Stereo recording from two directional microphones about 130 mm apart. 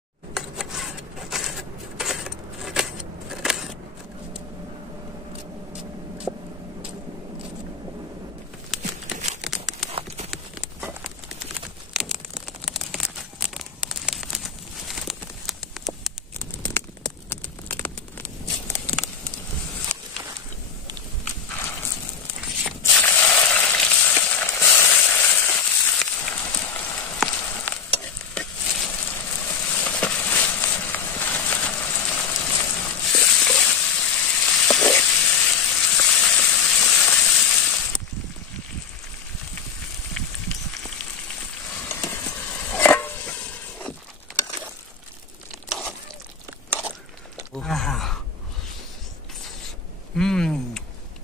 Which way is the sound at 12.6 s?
Centre (ahead or behind).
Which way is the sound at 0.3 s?
5° right (ahead or behind).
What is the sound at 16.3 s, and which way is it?
Bird, 20° left (ahead or behind).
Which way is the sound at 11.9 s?
5° right (ahead or behind).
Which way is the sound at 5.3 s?
5° right (ahead or behind).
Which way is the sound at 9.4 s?
Centre (ahead or behind).